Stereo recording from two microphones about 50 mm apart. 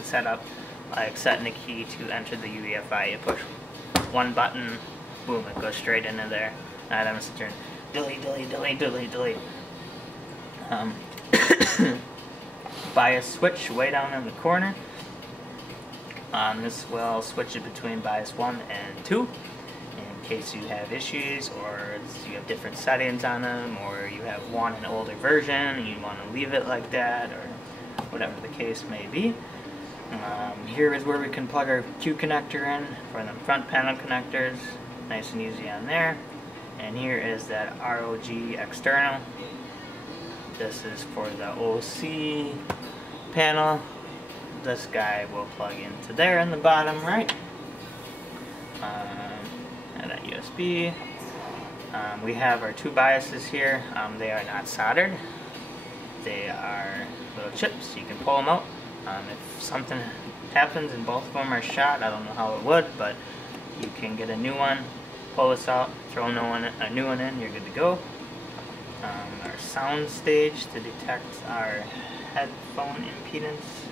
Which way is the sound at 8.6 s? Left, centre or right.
Centre.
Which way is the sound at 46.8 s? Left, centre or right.
Centre.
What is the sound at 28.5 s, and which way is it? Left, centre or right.
Speech, centre.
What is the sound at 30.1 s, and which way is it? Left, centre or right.
Speech, centre.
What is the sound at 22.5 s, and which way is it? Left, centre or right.
Speech, centre.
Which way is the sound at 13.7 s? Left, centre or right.
Centre.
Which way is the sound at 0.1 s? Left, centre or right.
Centre.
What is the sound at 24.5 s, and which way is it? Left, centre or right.
Speech, centre.